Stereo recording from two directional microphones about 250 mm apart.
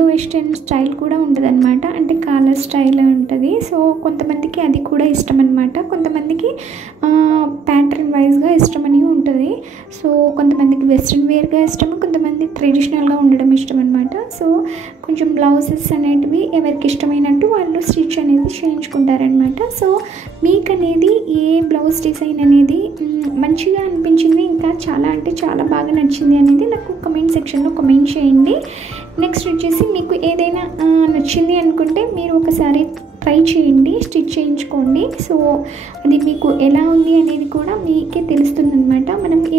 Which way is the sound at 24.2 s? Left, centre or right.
Right.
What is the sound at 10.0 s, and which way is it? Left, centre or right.
A woman's voice, right.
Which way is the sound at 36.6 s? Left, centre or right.
Right.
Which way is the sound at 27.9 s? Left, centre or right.
Right.